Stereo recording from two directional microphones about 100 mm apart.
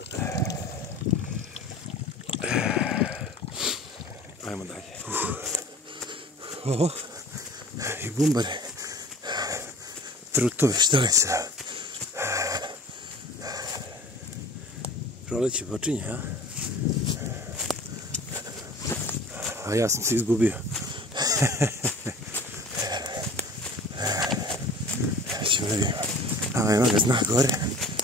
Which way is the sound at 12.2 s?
30° right (ahead or behind).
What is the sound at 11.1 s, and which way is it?
Speech, 30° right (ahead or behind).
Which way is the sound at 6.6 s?
90° right.